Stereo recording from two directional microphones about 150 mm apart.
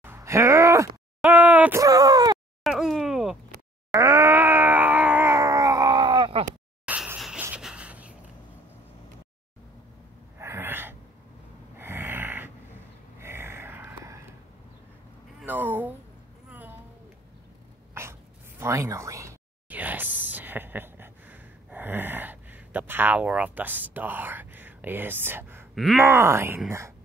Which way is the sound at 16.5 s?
10° right (ahead or behind).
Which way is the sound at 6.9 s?
5° right (ahead or behind).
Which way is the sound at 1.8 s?
25° right (ahead or behind).